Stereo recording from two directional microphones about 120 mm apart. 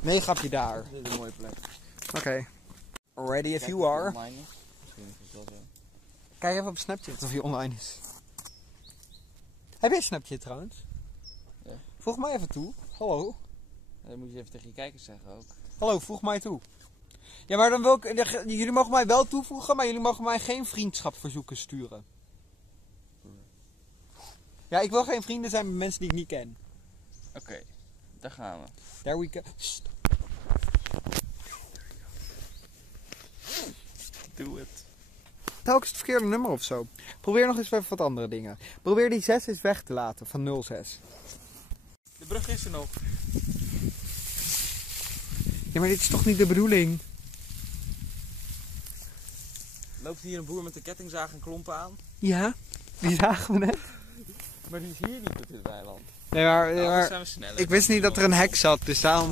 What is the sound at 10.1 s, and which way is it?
Speech, 5° left (ahead or behind).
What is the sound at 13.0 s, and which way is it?
Speech, 55° left (ahead or behind).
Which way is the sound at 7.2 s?
15° left (ahead or behind).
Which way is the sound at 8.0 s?
25° right (ahead or behind).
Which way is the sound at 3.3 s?
25° left (ahead or behind).